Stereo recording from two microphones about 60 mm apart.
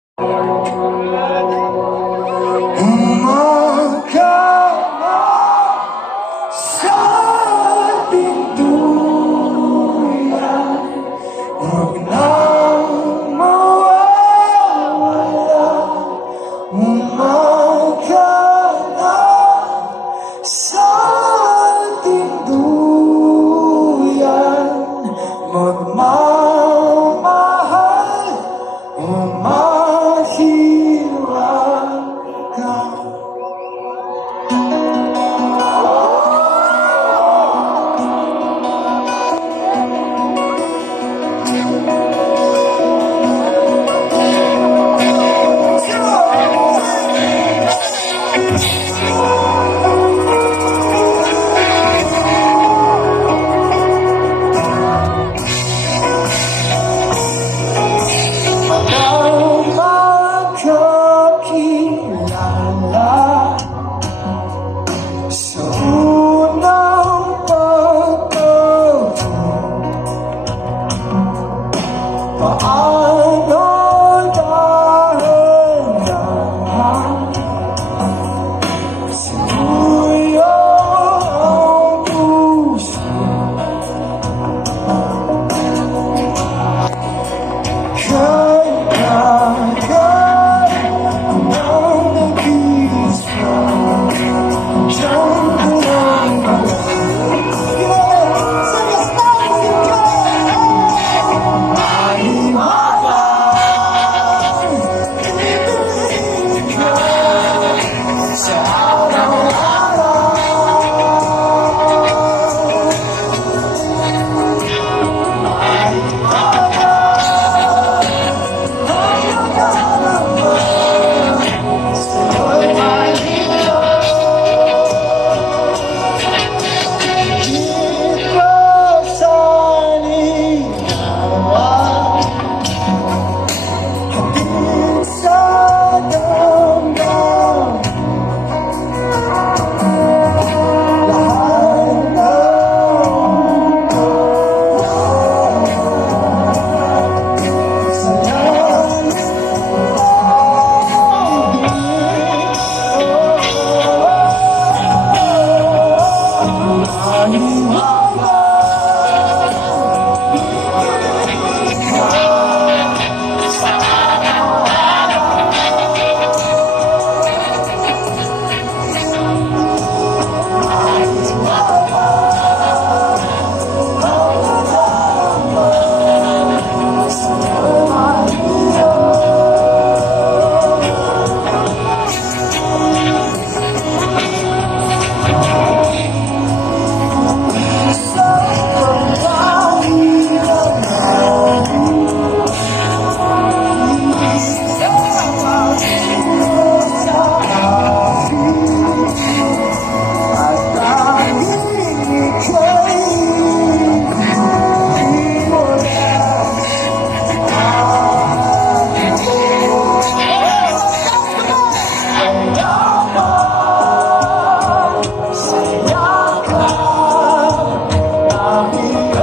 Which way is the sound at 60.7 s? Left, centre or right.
Right.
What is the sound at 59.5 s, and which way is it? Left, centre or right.
Music, right.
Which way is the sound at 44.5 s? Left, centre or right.
Left.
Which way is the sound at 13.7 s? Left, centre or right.
Left.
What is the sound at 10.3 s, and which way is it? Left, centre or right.
Choir, left.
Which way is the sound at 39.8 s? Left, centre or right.
Left.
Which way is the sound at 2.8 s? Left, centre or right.
Left.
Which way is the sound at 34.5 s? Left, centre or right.
Right.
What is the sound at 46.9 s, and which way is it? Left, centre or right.
Music, left.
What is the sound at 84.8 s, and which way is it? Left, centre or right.
Music, right.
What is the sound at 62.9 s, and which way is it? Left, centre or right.
Music, right.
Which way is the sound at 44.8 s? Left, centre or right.
Left.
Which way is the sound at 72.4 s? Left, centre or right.
Right.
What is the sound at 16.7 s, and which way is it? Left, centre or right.
Music, right.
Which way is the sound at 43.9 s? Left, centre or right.
Left.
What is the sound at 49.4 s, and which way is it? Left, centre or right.
Music, left.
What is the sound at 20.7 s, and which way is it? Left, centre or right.
Music, right.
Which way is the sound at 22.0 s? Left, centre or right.
Right.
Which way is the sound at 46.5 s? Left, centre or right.
Centre.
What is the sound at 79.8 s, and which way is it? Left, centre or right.
Music, right.